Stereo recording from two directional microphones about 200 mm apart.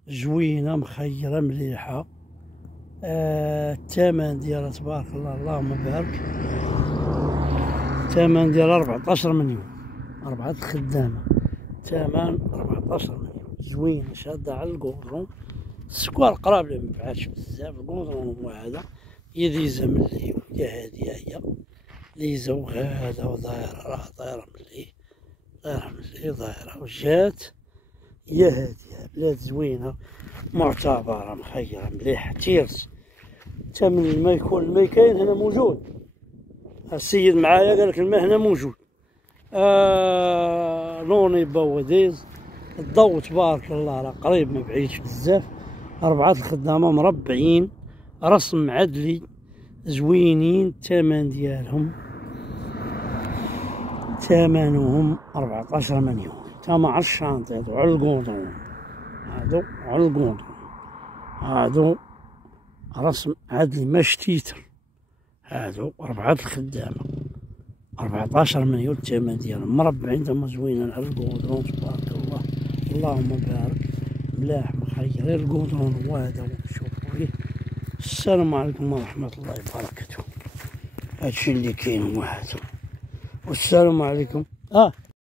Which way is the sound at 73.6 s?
50° left (ahead or behind).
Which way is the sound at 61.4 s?
20° right (ahead or behind).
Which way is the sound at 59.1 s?
55° right (ahead or behind).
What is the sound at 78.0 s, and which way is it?
Speech, centre (ahead or behind).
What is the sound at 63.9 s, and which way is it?
Speech, 10° right (ahead or behind).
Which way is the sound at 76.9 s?
55° right (ahead or behind).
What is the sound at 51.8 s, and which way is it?
Vehicle, 55° left (ahead or behind).